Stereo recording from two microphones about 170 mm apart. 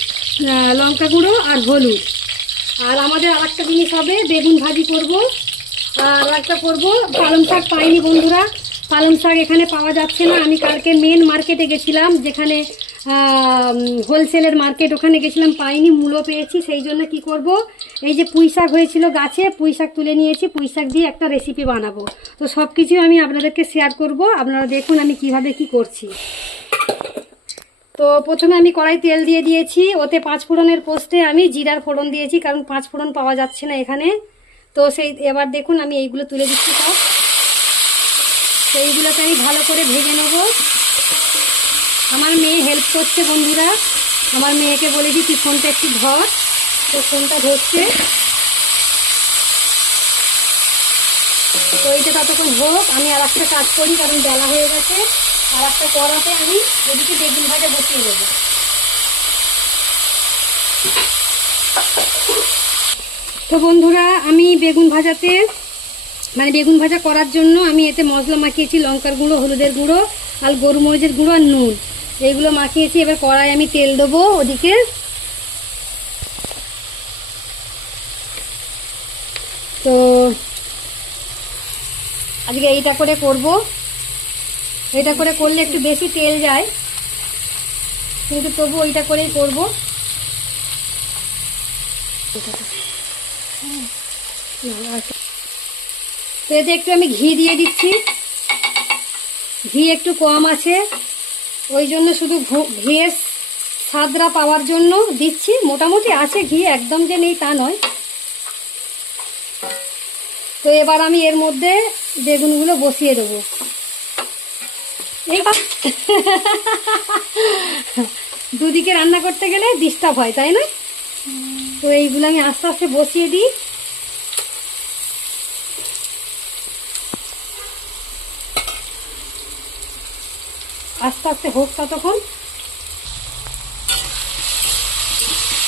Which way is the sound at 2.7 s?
65° left (ahead or behind).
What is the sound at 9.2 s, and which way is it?
Speech, 60° left (ahead or behind).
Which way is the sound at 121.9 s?
65° left (ahead or behind).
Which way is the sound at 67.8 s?
60° left (ahead or behind).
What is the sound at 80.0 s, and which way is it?
Speech, 50° left (ahead or behind).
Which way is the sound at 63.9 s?
60° left (ahead or behind).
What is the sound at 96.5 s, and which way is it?
Speech, 50° left (ahead or behind).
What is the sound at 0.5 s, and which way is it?
Speech, 55° left (ahead or behind).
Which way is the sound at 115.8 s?
35° left (ahead or behind).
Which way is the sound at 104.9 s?
45° left (ahead or behind).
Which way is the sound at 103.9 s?
40° left (ahead or behind).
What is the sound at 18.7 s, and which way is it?
Speech, 55° left (ahead or behind).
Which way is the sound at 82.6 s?
35° left (ahead or behind).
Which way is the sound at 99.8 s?
55° left (ahead or behind).